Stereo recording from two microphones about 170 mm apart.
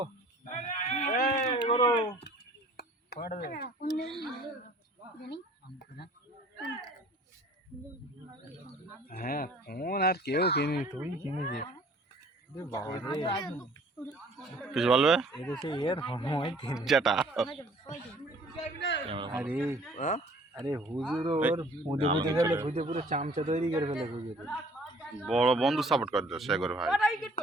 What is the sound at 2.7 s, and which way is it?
Speech, 65° left (ahead or behind).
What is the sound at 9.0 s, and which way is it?
Speech, 60° left (ahead or behind).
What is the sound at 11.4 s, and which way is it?
Speech, 55° left (ahead or behind).